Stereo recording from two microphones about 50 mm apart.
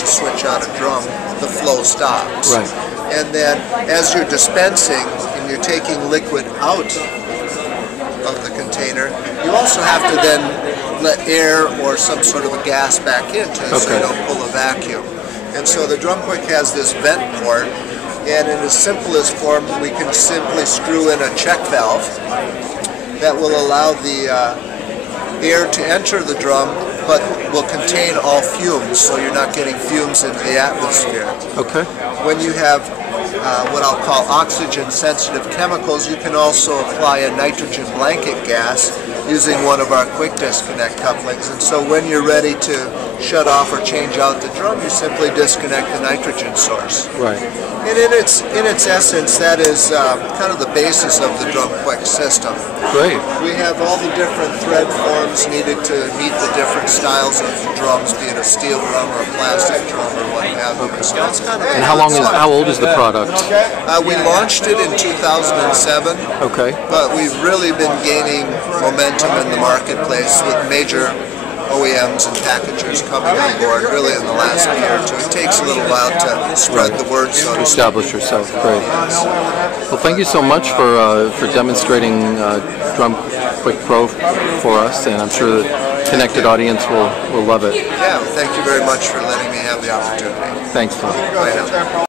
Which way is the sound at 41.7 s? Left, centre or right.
Centre.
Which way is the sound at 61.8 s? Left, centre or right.
Centre.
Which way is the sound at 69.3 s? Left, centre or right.
Centre.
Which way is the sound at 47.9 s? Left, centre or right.
Centre.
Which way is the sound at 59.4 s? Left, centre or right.
Centre.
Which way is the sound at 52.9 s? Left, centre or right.
Centre.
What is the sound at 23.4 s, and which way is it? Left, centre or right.
A man's voice, centre.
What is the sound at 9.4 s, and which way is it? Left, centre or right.
Speech, centre.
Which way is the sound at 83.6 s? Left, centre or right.
Centre.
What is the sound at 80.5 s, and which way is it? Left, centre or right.
Speech, centre.